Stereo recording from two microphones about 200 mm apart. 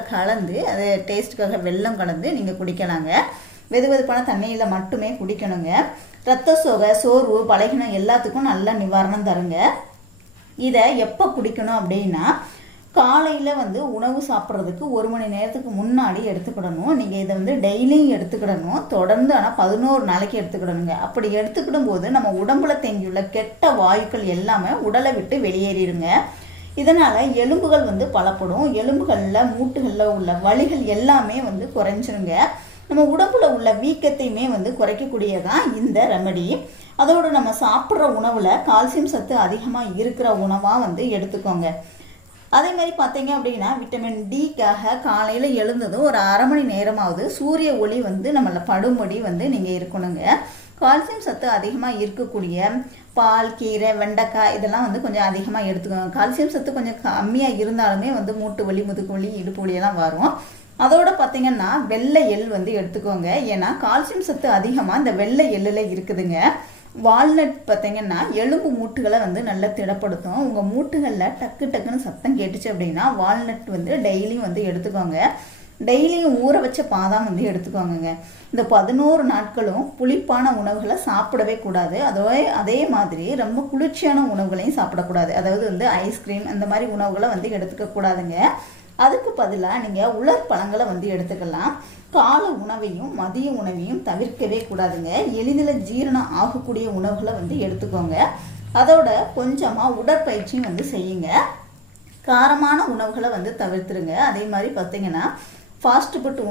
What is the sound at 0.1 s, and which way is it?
A woman's voice, 60° right (ahead or behind).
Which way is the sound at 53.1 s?
60° right (ahead or behind).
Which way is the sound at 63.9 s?
60° right (ahead or behind).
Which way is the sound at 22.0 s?
60° right (ahead or behind).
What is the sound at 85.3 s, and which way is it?
A woman's voice, 60° right (ahead or behind).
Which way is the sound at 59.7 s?
60° right (ahead or behind).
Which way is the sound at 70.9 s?
60° right (ahead or behind).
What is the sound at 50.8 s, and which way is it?
A woman's voice, 60° right (ahead or behind).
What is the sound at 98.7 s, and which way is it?
A woman's voice, 60° right (ahead or behind).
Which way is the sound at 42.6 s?
60° right (ahead or behind).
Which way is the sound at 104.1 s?
60° right (ahead or behind).